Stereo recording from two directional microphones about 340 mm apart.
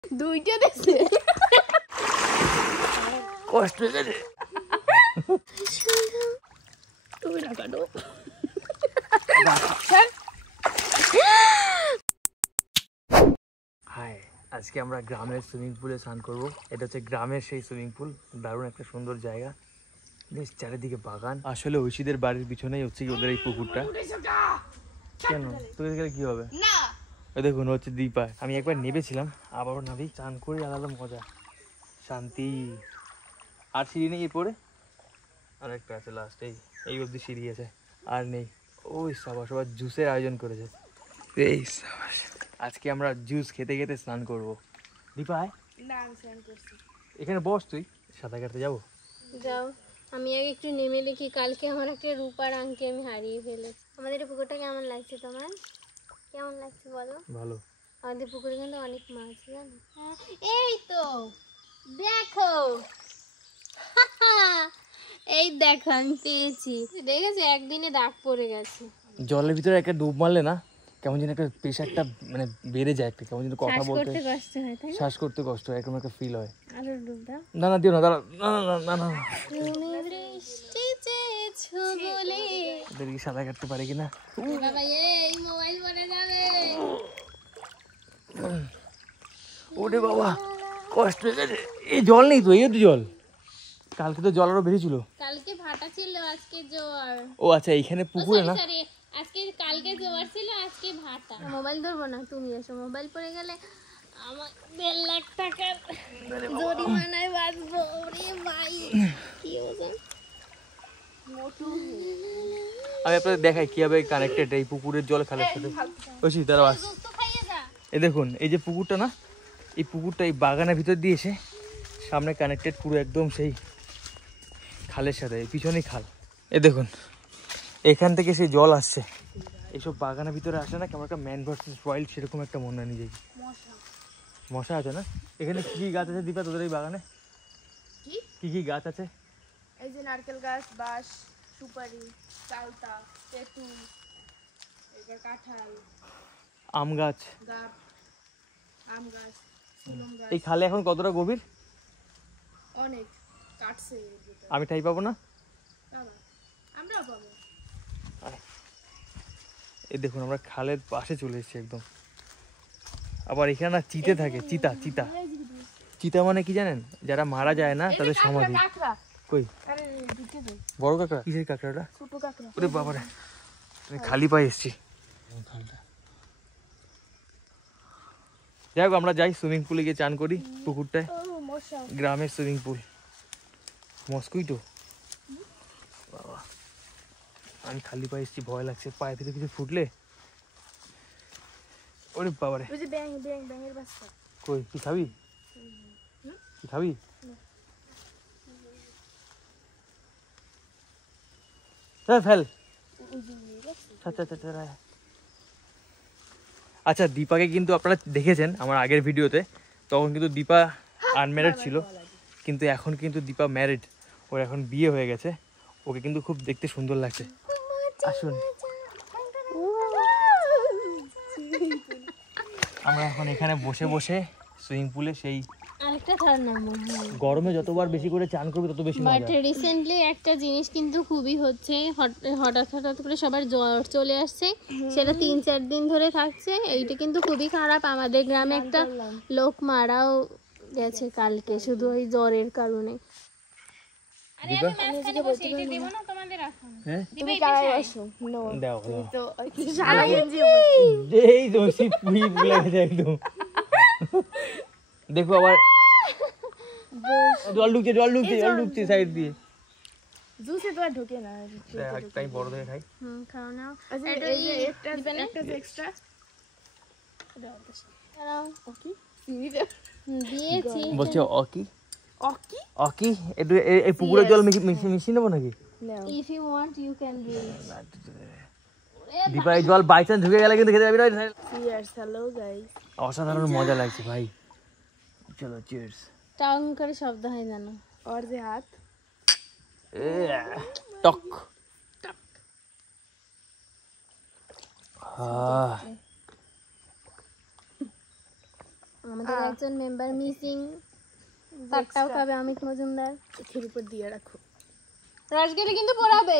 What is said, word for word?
দুইটা দেখছে কষ্ট করে তুমি না কাটো হাই আজকে আমরা গ্রামের সুইমিং পুলে স্নান করব। এটা হচ্ছে গ্রামের সেই সুইমিং পুল, দারুণ একটা সুন্দর জায়গা, বেশ চারিদিকে বাগান। আসলে ঐশীদের বাড়ির পিছনেই হচ্ছে কি ওদের এই পুকুরটা। কেন তোকে গেলে কি হবে না, ওই দেখুন হচ্ছে দীপা। আমি একবার নেবেছিলাম, আবারও নাবি, চান করে আলাদা মজা, শান্তি। আর সিঁড়ি নেই এরপরে, আর একটা আছে লাস্ট, এই এই অবধি সিঁড়ি আছে, আর নেই। ওই সবার সবার জুসের আয়োজন করেছে। এই আজকে আমরা জুস খেতে খেতে স্নান করবো। দীপা এখানে বস, তুই সাঁতার কাটতে যাবো। যাও, আমি আগে একটু নেমে দেখি। কালকে আমার একটা রূপার আংটি আমি হারিয়ে ফেলেছি। আমাদের এই পুকুরটা কেমন লাগছে তোমার? কেমন লাগছে বলো? ভালো। আমাদের পুকুরে কিন্তু অনেক মাছ, জানো? এই তো দেখো, এই দেখো আমি পেয়েছি। দেখেছো একদিনে দাগ পড়ে গেছে। জলের ভিতরে একটা ডুব মারলে না কেমন যেন একটা প্রেশারটা মানে বেড়ে যায়, একটা কেমন যেন কথা বলতে কষ্ট হয়, তাই শ্বাস করতে কষ্ট হয়, এরকম একটা ফিল হয়। আরো ডুব দাও। না না দিও না, দাঁড়া, না না না না। তুমি বৃষ্টি চেয়েছো বলে দেখি সাদা কাটতে পারে কিনা। বাবা এই মোবাইল পড়ে যাবে। ওরে বাবা কষ্ট হয়ে গেছে। এই জল নেই তো, এই তো জল। কালকে তো জল আরো বেরিয়েছিল। কালকে ভাটা ছিল, আজকে জোয়ার। ও আচ্ছা, এইখানে পুকুরে না, আজকে কালকে জোয়ার ছিল, আজকে ভাটা। মোবাইল ধরবো না, তুমি এসো। মোবাইল পড়ে গেলে আমার দেড় লাখ টাকার জরিমানায় বাঁচবো। ওরে ভাই কি হয়েছে? আমি আপনাদের দেখাই কিভাবে কানেক্টেড এই পুকুরের জল খালের সাথে। ওই তারা আস, এই দেখুন এই যে পুকুরটা না, এই পুকুরটা এই বাগানের ভিতর দিয়ে এসে সামনে কানেক্টেড পুরো একদম সেই খালের সাথে, পিছনেই খাল। এই দেখুন এখান থেকে সেই জল আসছে, এইসব বাগানের ভিতরে আসে না, কেমন একটা ম্যান ভার্সেস ওয়াইল্ড সেরকম একটা মনে হয় নিজেকে। মশা আছে না এখানে? কি কি গাছ আছে দীপা তোদের এই বাগানে? কি কি গাছ আছে? এই যে নারকেল গাছ, বাঁশ, সুপারি, চালতা, তেঁতুল, এবার কাঁঠাল, আম গাছ, গাছ, আম গাছ, সিলম গাছ। এই খালে এখন কতটা গভীর? অনেক কাটছে। আমি ঠাই পাবো না? আমরাও পাবো। এই দেখুন আমরা খালের পাশে চলে এসেছি একদম। আবার এখানে না চিতে থাকে, চিতা চিতা চিতা মানে কি জানেন? যারা মারা যায় না তাদের সমাধি। কই বড় কাঁকড়া? কিসের কাঁকড়াটা? ছোট কাঁকড়া। ওরে বাবারে, আমি খালি পায়ে এসেছি। যাই হোক আমরা যাই সুইমিং পুলে গিয়ে চান করি পুকুরটায়, গ্রামের সুইমিং পুল। মস্কুইটো বাবা, আমি খালি পায়ে এসেছি, ভয় লাগছে পায়ে থেকে কিছু ফুটলে। ওরে বাবারে, কই কি খাবি? কি খাবি? ফেল। আচ্ছা দীপাকে কিন্তু আপনারা দেখেছেন আমার আগের ভিডিওতে, তখন কিন্তু দীপা আনম্যারিড ছিল, কিন্তু এখন কিন্তু দীপা ম্যারিড, ওর এখন বিয়ে হয়ে গেছে। ওকে কিন্তু খুব দেখতে সুন্দর লাগছে। আসুন আমরা এখন এখানে বসে বসে সুইমিং পুলে সেই গরমে যতবার বেশি করে চান করবে তত বেশি মজা। বাট রিসেন্টলি একটা জিনিস কিন্তু খুবই হচ্ছে, হঠাৎ হঠাৎ করে সবার জ্বর চলে আসছে, সেটা তিন চার দিন ধরে থাকছে। এইটা কিন্তু খুবই খারাপ। আমাদের গ্রামে একটা লোক মারাও গেছে কালকে শুধু ওই জ্বরের কারণে। দেখো আবার জল ঢুকছে, জল ঢুকছে, জল ঢুকছে সাইড দিয়ে। জুসে তো আর ঢোকে না, একটাই বড় ধরে খাই। হুম খাও না। আচ্ছা এই যে একটা একটা এক্সট্রা দাও দাও। ওকে সিরিটা দিয়েছি বলছো। ওকে ওকে ওকে এটা এই পুকুরের জল মিশিয়ে মিশিয়ে নেব নাকি? If you want you can do it. দীপাই জল বাই চান্স ঢুকে গেলে কিন্তু খেতে যাবি না। চিয়ার্স। হ্যালো গাইস, অসাধারণ মজা লাগছে ভাই। চলো চিয়ার্স। টাং করে শব্দ হয় জানো? और যে হাত টক টক। হ্যাঁ আমাদের একজন মেম্বার মিসিং, তারটাও খাবে অমিত মজুমদার। চোখের উপর দিয়ে রাখো, রাজগেলে কিন্তু পড়াবে।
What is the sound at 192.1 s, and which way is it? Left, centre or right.
Speech, centre.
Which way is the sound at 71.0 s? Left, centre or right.
Centre.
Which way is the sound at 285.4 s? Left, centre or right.
Centre.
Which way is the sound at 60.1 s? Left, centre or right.
Centre.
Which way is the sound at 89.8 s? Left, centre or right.
Centre.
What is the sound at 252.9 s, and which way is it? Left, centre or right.
Snicker, centre.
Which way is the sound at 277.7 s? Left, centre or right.
Centre.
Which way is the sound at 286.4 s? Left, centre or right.
Centre.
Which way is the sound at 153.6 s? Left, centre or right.
Right.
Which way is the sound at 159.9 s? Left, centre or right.
Centre.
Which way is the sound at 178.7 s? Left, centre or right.
Centre.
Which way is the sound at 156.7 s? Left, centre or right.
Right.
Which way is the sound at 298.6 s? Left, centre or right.
Centre.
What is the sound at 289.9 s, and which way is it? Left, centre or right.
Speech, centre.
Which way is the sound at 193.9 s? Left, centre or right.
Centre.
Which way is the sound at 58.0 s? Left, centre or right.
Centre.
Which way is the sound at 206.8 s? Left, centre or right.
Centre.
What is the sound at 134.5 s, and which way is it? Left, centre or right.
Speech, centre.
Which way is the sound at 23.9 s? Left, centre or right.
Centre.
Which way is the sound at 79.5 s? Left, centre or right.
Centre.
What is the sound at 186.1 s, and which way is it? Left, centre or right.
Dog, centre.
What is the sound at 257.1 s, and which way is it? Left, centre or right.
A man's voice, centre.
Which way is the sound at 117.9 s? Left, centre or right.
Centre.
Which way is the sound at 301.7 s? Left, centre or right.
Centre.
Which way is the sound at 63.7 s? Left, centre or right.
Centre.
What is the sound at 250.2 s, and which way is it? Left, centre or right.
A man's voice, centre.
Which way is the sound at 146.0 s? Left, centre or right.
Centre.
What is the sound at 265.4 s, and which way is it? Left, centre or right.
Speech, centre.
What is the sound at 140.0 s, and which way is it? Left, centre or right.
Speech, centre.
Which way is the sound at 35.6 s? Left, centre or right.
Centre.